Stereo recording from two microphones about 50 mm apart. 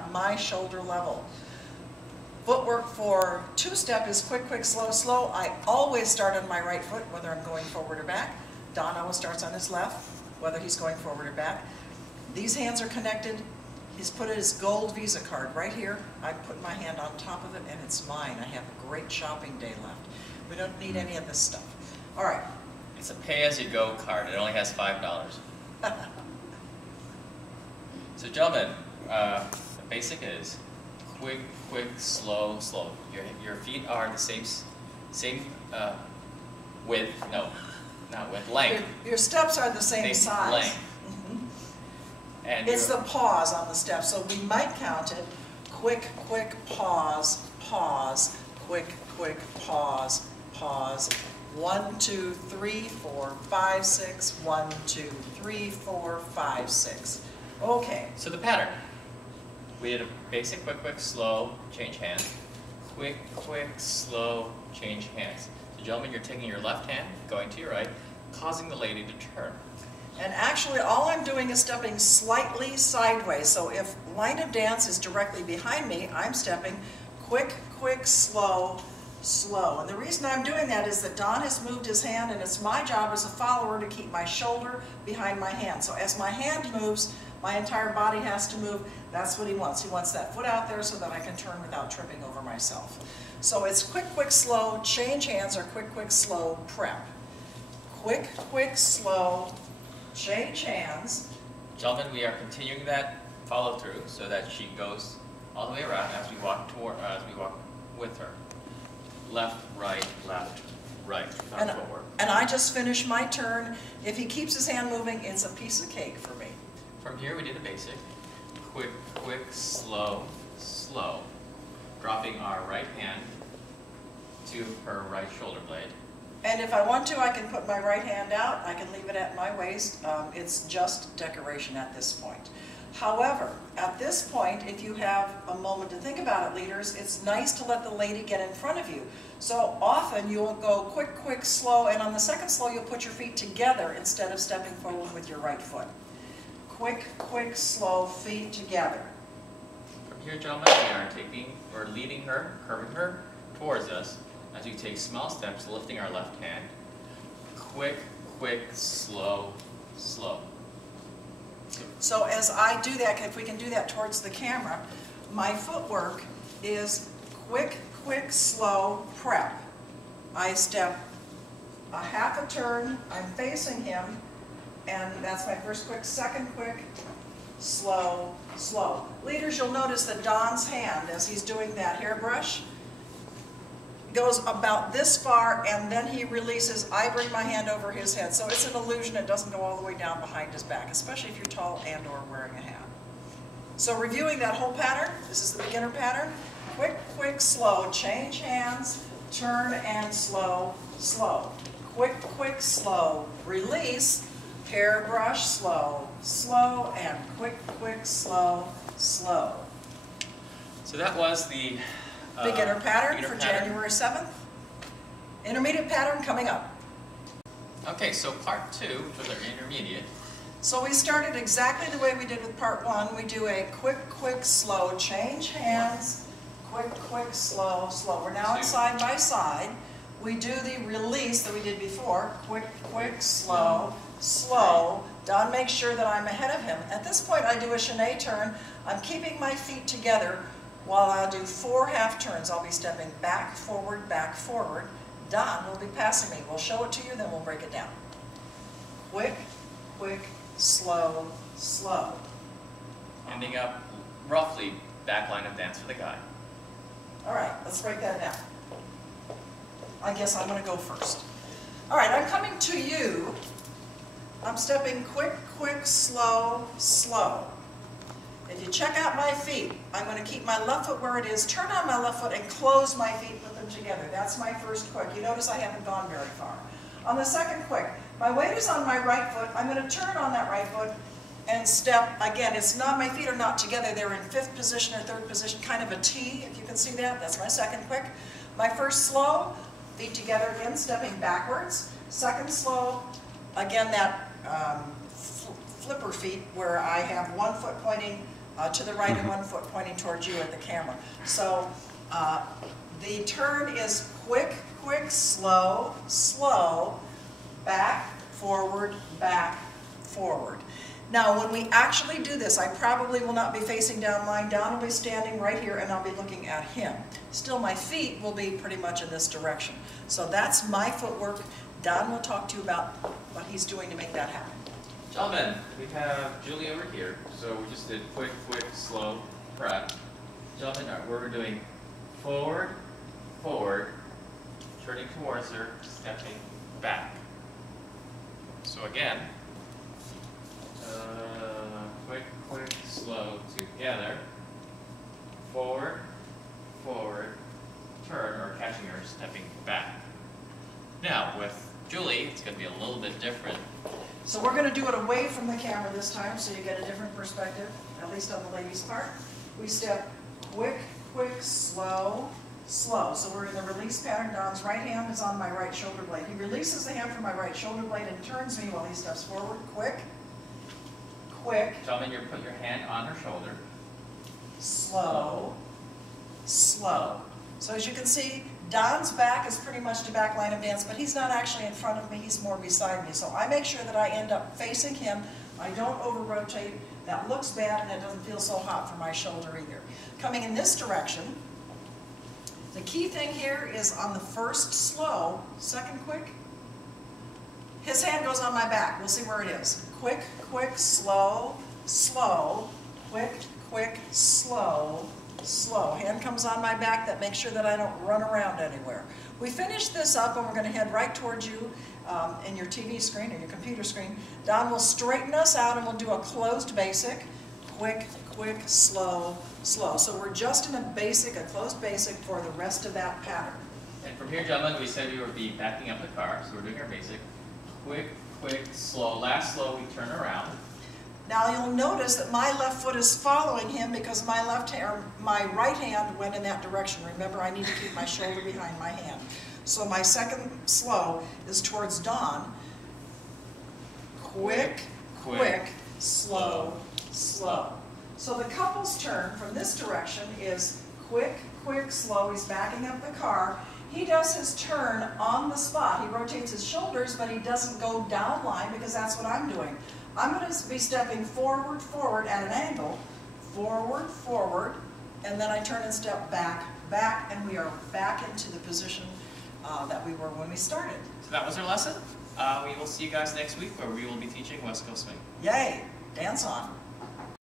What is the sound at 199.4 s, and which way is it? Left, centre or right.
A woman's voice, centre.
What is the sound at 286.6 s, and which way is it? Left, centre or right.
Speech, centre.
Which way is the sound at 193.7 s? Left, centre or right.
Centre.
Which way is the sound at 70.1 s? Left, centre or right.
Centre.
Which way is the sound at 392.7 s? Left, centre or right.
Centre.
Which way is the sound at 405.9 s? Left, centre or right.
Centre.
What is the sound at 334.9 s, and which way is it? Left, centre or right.
A man's voice, centre.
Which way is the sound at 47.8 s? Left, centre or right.
Centre.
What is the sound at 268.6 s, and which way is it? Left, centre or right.
A woman's voice, centre.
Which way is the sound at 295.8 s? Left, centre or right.
Centre.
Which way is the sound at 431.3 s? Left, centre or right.
Centre.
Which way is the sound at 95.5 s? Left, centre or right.
Centre.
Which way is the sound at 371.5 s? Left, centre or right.
Centre.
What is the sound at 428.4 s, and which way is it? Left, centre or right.
A woman's voice, centre.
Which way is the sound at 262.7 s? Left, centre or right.
Centre.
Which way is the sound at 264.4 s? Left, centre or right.
Centre.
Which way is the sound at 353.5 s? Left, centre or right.
Right.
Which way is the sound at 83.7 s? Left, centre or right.
Centre.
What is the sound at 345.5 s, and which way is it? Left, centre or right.
A man's voice, centre.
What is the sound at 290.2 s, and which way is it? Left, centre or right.
A man's voice, centre.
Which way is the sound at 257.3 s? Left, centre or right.
Centre.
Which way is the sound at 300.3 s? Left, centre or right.
Centre.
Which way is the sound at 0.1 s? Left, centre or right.
Centre.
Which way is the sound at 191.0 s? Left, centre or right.
Centre.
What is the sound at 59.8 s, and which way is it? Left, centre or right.
Speech, centre.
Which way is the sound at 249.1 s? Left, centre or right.
Centre.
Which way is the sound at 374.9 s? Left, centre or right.
Centre.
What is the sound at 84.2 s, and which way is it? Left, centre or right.
A woman's voice, centre.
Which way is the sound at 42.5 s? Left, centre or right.
Centre.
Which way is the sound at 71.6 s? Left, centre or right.
Centre.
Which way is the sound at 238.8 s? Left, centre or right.
Centre.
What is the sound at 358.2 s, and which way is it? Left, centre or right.
A man's voice, centre.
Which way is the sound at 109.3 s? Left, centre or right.
Centre.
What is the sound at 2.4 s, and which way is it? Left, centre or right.
Speech, centre.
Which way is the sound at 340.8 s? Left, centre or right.
Centre.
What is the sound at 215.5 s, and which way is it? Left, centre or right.
A woman's voice, centre.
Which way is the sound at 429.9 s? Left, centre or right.
Centre.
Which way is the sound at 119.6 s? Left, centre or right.
Centre.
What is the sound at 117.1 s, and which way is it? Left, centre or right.
A woman's voice, centre.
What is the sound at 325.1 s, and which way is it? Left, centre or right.
A woman's voice, centre.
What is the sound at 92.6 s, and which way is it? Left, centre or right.
A woman's voice, centre.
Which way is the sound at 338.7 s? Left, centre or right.
Centre.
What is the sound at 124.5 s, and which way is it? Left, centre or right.
A woman's voice, centre.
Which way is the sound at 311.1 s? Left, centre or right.
Centre.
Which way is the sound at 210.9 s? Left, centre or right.
Centre.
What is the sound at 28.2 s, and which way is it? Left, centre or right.
Speech, centre.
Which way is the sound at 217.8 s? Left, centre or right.
Centre.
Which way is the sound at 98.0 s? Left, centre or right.
Centre.